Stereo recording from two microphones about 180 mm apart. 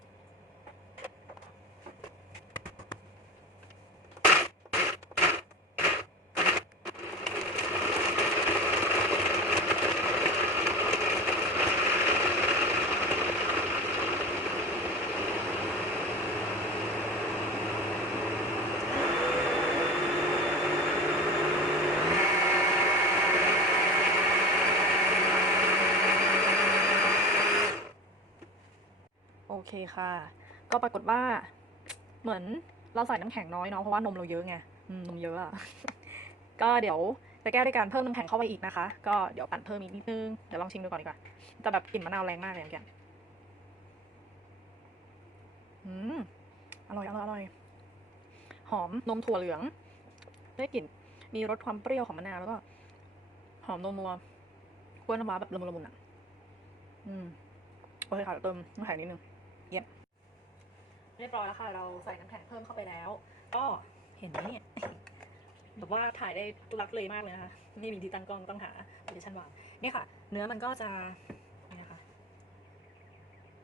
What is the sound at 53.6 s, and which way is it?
Speech, centre (ahead or behind).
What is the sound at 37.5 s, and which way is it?
A woman's voice, 10° right (ahead or behind).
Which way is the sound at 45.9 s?
Centre (ahead or behind).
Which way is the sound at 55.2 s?
Centre (ahead or behind).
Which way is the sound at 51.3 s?
5° right (ahead or behind).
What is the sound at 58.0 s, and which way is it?
Speech, 5° right (ahead or behind).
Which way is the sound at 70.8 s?
35° left (ahead or behind).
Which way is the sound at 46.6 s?
10° right (ahead or behind).